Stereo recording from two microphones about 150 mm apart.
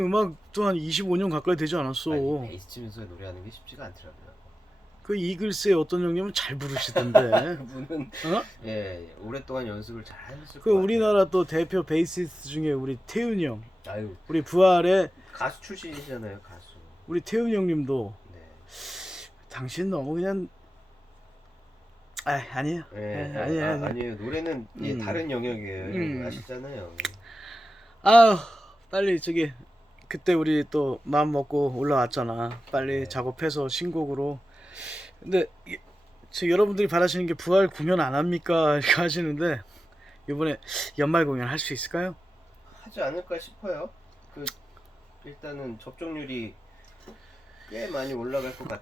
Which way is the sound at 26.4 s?
15° left (ahead or behind).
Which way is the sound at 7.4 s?
Centre (ahead or behind).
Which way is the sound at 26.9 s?
Centre (ahead or behind).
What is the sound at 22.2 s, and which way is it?
Speech, centre (ahead or behind).